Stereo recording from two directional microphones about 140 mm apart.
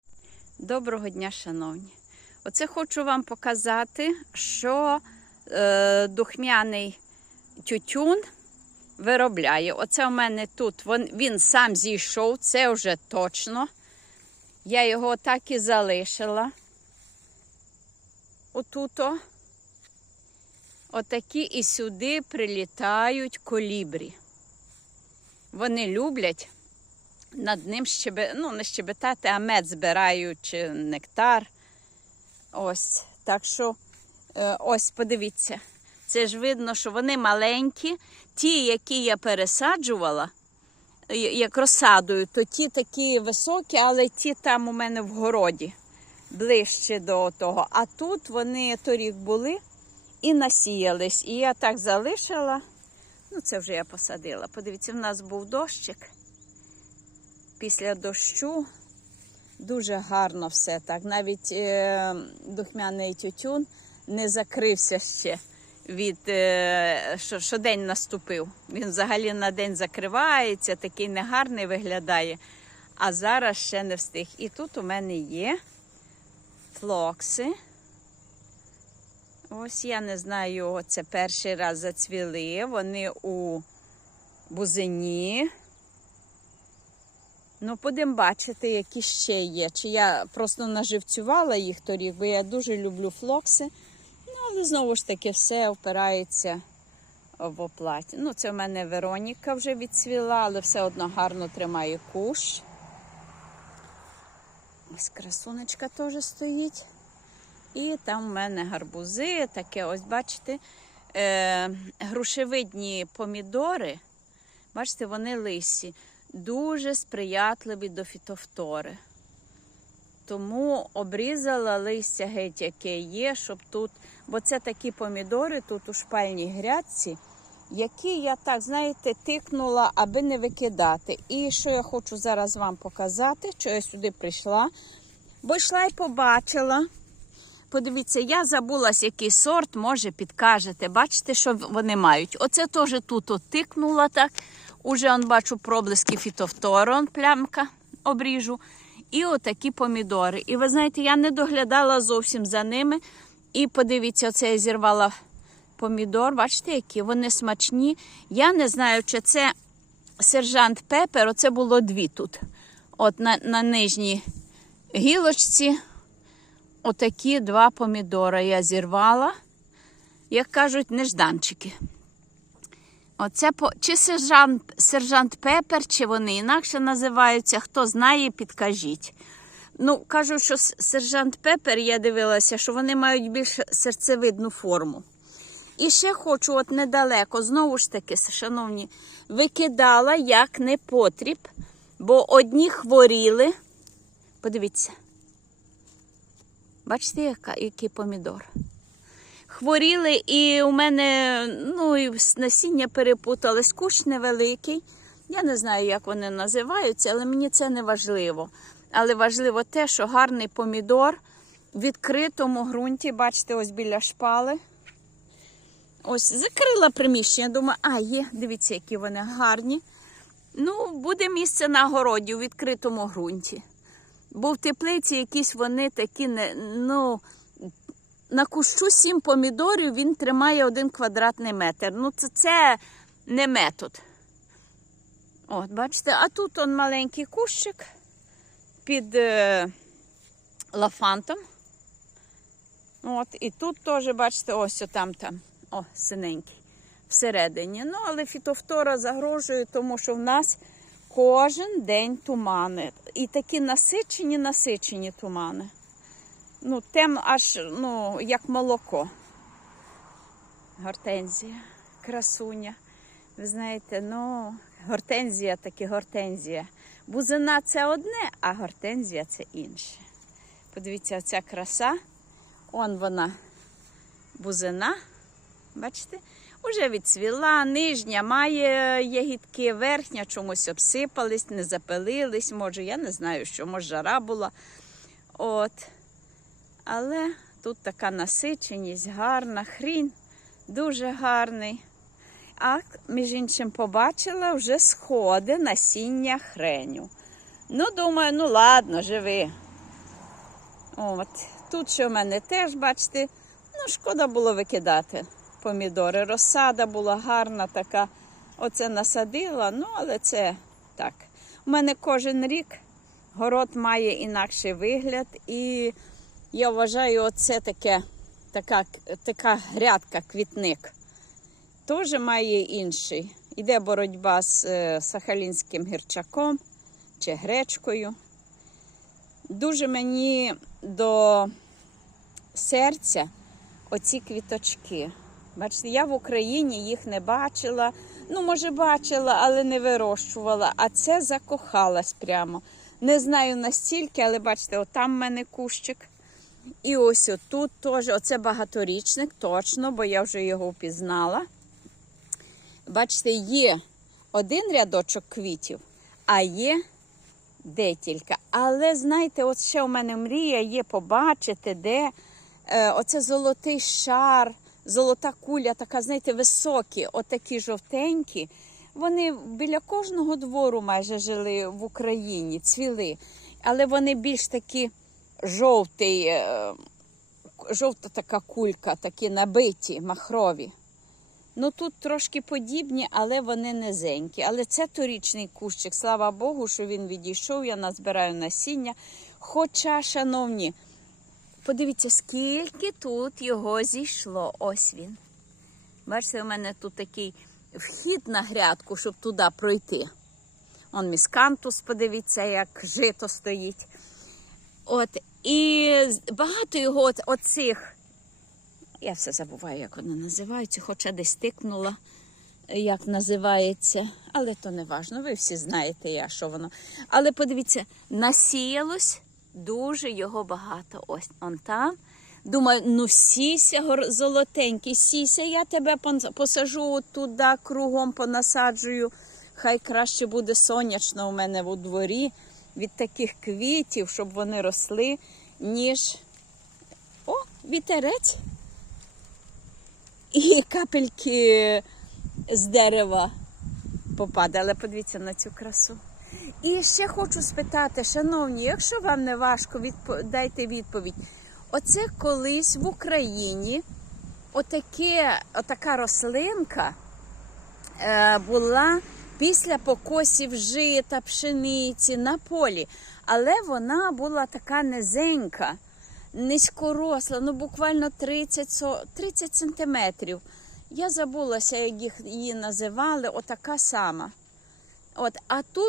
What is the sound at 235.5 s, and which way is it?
A woman's voice, 15° left (ahead or behind).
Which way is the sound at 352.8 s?
30° left (ahead or behind).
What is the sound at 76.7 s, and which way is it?
Speech, centre (ahead or behind).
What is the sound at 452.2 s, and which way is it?
Speech, 25° left (ahead or behind).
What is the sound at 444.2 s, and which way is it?
Speech, 25° left (ahead or behind).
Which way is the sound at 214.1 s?
20° left (ahead or behind).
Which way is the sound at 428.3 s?
20° left (ahead or behind).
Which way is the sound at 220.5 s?
Centre (ahead or behind).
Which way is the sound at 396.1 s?
15° left (ahead or behind).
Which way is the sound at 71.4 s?
5° left (ahead or behind).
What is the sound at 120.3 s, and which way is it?
A woman's voice, 10° left (ahead or behind).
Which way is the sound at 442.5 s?
40° left (ahead or behind).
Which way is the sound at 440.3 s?
35° left (ahead or behind).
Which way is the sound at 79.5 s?
5° left (ahead or behind).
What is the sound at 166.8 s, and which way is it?
Speech, centre (ahead or behind).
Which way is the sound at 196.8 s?
Centre (ahead or behind).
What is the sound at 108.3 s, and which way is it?
Speech, 10° left (ahead or behind).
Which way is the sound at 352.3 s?
25° left (ahead or behind).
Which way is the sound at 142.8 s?
5° left (ahead or behind).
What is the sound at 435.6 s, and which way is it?
Speech, 30° left (ahead or behind).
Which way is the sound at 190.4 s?
10° left (ahead or behind).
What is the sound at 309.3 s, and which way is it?
A woman's voice, 20° left (ahead or behind).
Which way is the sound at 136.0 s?
15° left (ahead or behind).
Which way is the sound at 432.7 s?
20° left (ahead or behind).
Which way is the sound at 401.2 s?
15° left (ahead or behind).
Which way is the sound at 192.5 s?
20° left (ahead or behind).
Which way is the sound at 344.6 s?
10° left (ahead or behind).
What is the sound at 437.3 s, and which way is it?
Speech, 35° left (ahead or behind).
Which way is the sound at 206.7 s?
20° left (ahead or behind).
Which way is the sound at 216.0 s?
35° left (ahead or behind).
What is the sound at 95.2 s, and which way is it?
Speech, 40° left (ahead or behind).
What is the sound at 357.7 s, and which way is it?
Speech, 20° left (ahead or behind).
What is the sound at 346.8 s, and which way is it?
Speech, 20° left (ahead or behind).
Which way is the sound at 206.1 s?
5° left (ahead or behind).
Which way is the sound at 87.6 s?
10° left (ahead or behind).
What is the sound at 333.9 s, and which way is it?
Speech, 20° left (ahead or behind).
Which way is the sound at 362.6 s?
25° left (ahead or behind).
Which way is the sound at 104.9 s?
20° left (ahead or behind).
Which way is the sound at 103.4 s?
5° right (ahead or behind).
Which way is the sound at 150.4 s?
15° left (ahead or behind).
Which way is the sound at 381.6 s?
25° left (ahead or behind).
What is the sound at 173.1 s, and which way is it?
Speech, centre (ahead or behind).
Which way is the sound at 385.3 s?
20° left (ahead or behind).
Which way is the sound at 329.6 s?
30° left (ahead or behind).